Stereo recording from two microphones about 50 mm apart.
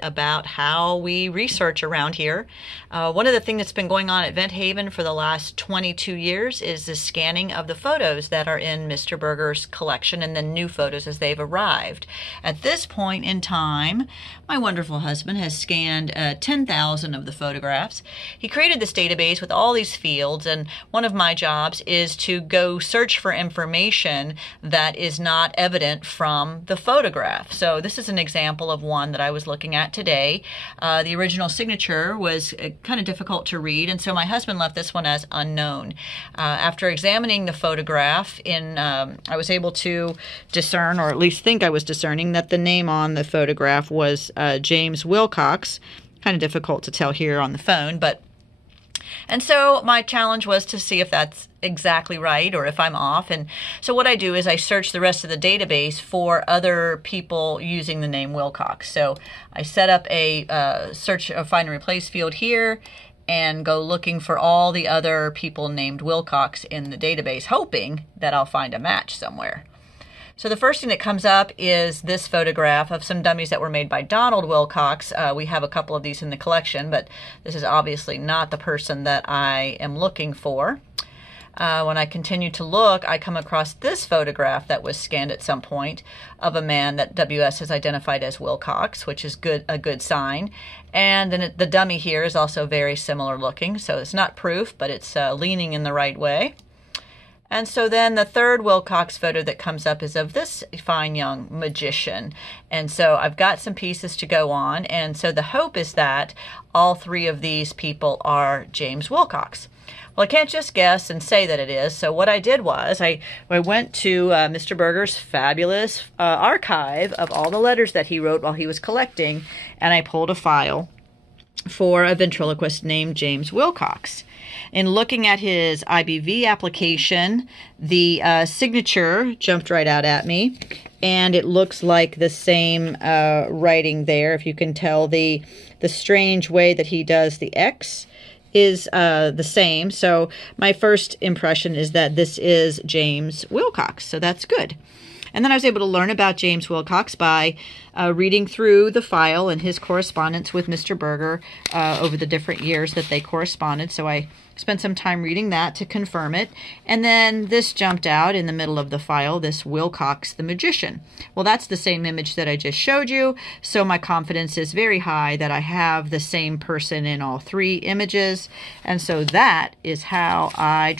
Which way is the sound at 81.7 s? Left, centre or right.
Left.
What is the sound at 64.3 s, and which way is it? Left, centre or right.
Speech, centre.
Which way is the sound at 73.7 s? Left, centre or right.
Left.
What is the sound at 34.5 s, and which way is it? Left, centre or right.
Speech, centre.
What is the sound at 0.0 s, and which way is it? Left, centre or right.
Speech, centre.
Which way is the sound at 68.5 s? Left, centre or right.
Centre.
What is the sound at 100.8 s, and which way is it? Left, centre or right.
Speech, left.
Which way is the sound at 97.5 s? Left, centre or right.
Centre.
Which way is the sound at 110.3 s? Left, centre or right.
Centre.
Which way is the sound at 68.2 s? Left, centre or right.
Centre.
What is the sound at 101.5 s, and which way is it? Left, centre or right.
Speech, centre.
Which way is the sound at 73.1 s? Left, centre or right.
Centre.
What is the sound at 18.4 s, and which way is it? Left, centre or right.
Speech, centre.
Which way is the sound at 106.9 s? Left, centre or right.
Centre.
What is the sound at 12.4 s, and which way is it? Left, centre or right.
A woman's voice, centre.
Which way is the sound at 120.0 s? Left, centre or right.
Centre.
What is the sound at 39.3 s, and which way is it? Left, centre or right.
Speech, centre.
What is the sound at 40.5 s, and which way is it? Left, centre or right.
Speech, centre.